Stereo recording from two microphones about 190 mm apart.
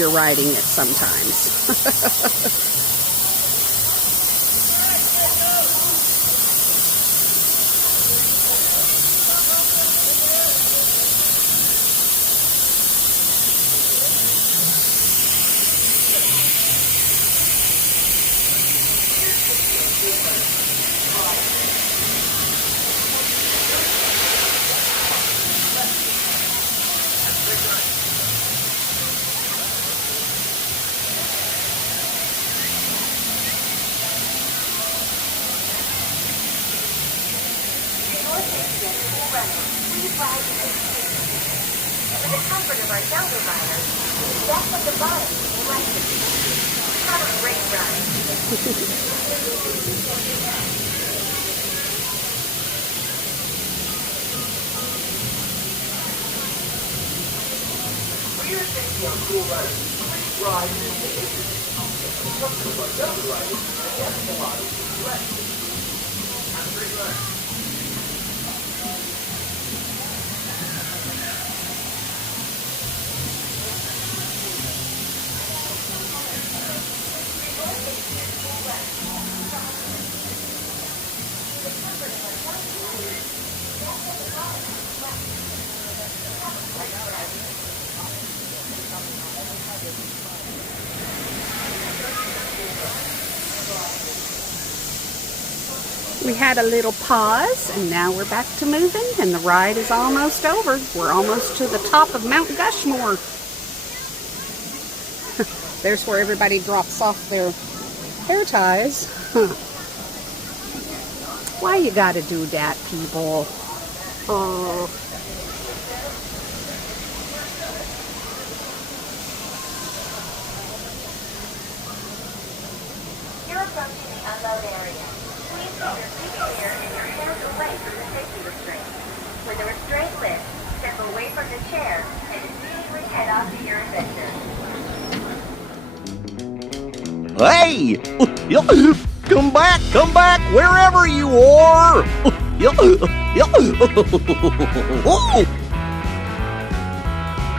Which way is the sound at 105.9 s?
15° right (ahead or behind).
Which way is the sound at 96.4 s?
10° right (ahead or behind).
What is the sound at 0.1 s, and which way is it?
Speech, 20° right (ahead or behind).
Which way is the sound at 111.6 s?
15° right (ahead or behind).